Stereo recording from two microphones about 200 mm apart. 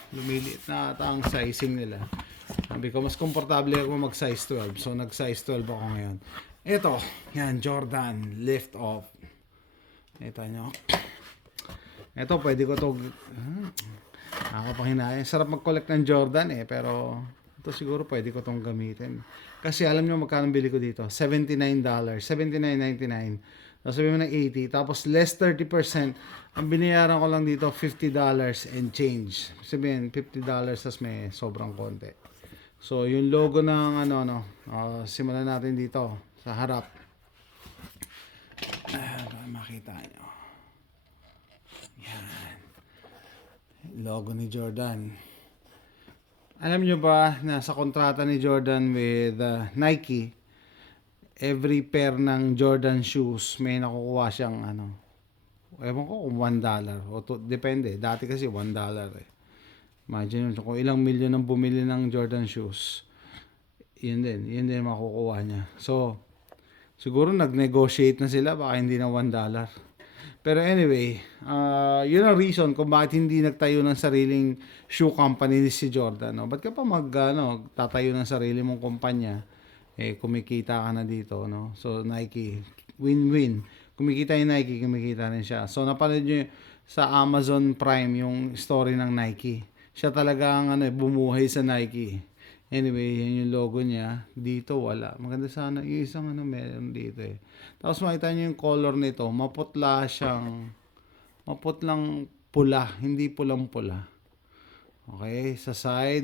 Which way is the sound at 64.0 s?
55° left (ahead or behind).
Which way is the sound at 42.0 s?
50° left (ahead or behind).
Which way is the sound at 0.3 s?
50° left (ahead or behind).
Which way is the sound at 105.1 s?
55° left (ahead or behind).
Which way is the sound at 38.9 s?
45° left (ahead or behind).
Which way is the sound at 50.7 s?
55° left (ahead or behind).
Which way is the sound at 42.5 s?
45° left (ahead or behind).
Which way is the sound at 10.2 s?
45° left (ahead or behind).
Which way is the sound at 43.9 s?
40° left (ahead or behind).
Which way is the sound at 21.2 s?
55° left (ahead or behind).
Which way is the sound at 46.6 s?
50° left (ahead or behind).